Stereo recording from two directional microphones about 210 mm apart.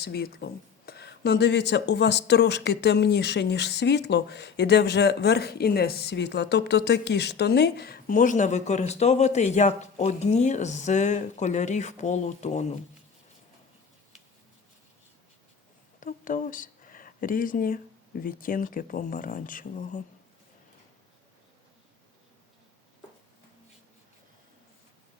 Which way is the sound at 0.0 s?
50° left (ahead or behind).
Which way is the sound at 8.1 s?
40° left (ahead or behind).